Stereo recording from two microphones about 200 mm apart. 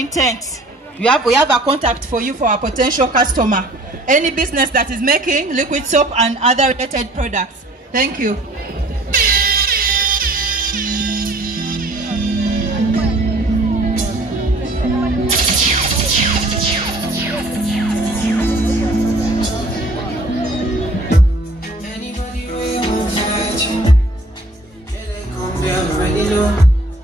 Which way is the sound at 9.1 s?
45° right (ahead or behind).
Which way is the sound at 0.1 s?
15° left (ahead or behind).